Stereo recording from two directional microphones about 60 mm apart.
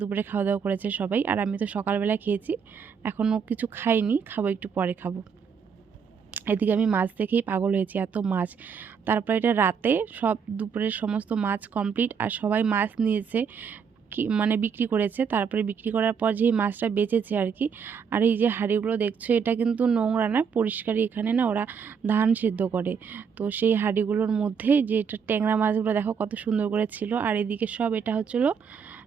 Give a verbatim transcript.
দুপুরে খাওয়া দাওয়া করেছে সবাই, আর আমি তো সকালবেলা খেয়েছি, এখনও কিছু খাইনি, খাবো একটু পরে খাবো। এদিকে আমি মাছ দেখেই পাগল হয়েছি, এত মাছ। তারপর এটা রাতে সব দুপুরের সমস্ত মাছ কমপ্লিট, আর সবাই মাছ নিয়েছে কি মানে বিক্রি করেছে। তারপরে বিক্রি করার পর যেই মাছটা বেঁচেছে আর কি। আর এই যে হাঁড়িগুলো দেখছো, এটা কিন্তু নোংরা না, পরিষ্কারই। এখানে না ওরা ধান সিদ্ধ করে, তো সেই হাঁড়িগুলোর মধ্যে যে এটা ট্যাংরা মাছগুলো দেখো কত সুন্দর করে ছিল। আর এদিকে সব এটা হচ্ছিলো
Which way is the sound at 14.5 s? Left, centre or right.
Right.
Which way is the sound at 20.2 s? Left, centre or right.
Right.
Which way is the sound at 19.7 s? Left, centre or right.
Centre.